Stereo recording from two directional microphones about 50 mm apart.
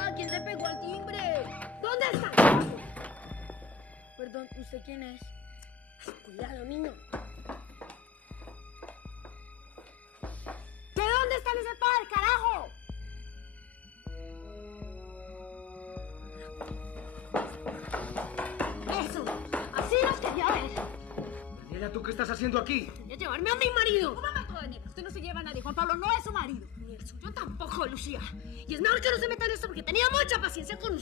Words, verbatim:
¿Quién le pegó al timbre? ¿Dónde está? Perdón, ¿usted quién es? Cuidado, niño. ¿De dónde está ese par, carajo? Eso, así los quería ver. Daniela, ¿tú qué estás haciendo aquí? Quería llevarme a mi marido. Un momento, Daniela, usted no se lleva a nadie. Juan Pablo no es su marido. Ni el suyo tampoco, Lucía. Y es mejor que no se meta en esto porque tenía mucha paciencia con usted.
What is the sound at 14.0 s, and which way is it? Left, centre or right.
Music, left.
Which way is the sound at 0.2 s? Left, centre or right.
Left.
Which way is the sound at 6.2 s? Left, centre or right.
Left.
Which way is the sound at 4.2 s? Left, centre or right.
Left.